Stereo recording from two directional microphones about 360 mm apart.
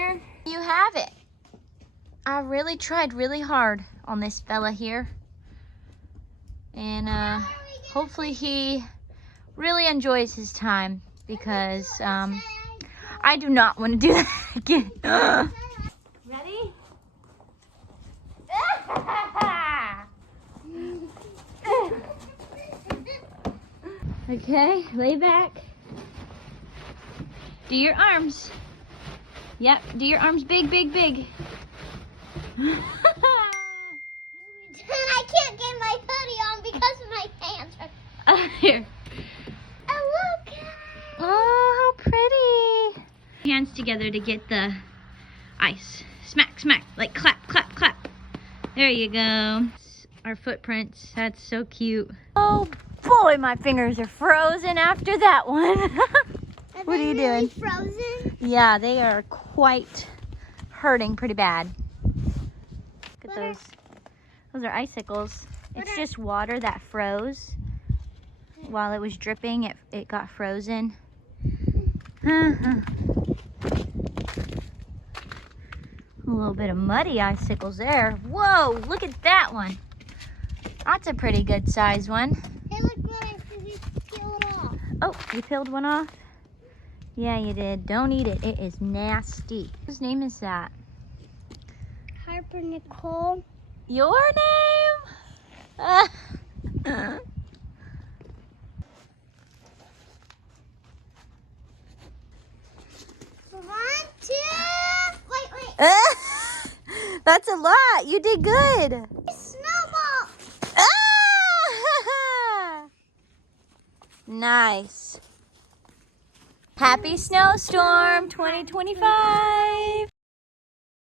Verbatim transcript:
You have it. I really tried really hard on this fella here. And uh, hopefully he really enjoys his time, because um, I do not want to do that again. Ready? Okay, lay back. Do your arms. Yep, do your arms big, big, big. I can't get my hoodie on because my hands are... Uh, here. Oh, look. Oh, how pretty. Hands together to get the ice. Smack, smack. Like clap, clap, clap. There you go. Our footprints. That's so cute. Oh, boy, my fingers are frozen after that one. Are what are you really doing? Frozen? Yeah, they are quite hurting pretty bad. Look at those. Those are icicles. It's just water that froze. While it was dripping, it, it got frozen. A little bit of muddy icicles there. Whoa, look at that one. That's a pretty good size one. Hey, look, Mom, you peel it off. Oh, you peeled one off? Yeah, you did. Don't eat it. It is nasty. Whose name is that? Harper Nicole. Your name? Uh, uh. One, two, wait, wait. Uh, that's a lot. You did good. Snowball. Ah! Nice. Happy snowstorm twenty twenty-five.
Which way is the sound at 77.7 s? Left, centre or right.
Centre.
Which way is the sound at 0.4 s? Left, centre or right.
Centre.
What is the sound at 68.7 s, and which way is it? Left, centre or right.
A woman's voice, centre.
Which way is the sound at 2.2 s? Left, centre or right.
Centre.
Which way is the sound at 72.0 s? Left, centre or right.
Centre.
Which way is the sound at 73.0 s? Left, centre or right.
Centre.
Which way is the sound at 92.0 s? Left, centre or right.
Right.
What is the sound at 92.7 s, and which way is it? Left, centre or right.
A woman's voice, centre.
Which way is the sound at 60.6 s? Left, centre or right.
Centre.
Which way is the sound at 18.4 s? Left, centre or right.
Centre.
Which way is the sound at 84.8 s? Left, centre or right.
Centre.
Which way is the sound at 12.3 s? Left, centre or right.
Left.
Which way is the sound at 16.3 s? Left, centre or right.
Centre.